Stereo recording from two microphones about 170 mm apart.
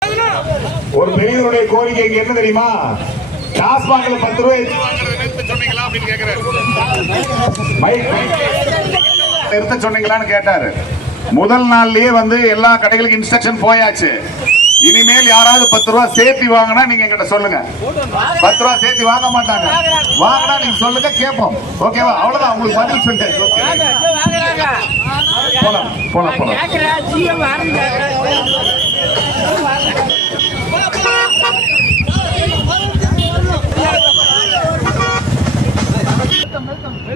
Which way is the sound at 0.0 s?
65° left (ahead or behind).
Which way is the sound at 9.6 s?
15° left (ahead or behind).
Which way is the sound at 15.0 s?
25° left (ahead or behind).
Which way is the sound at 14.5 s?
45° left (ahead or behind).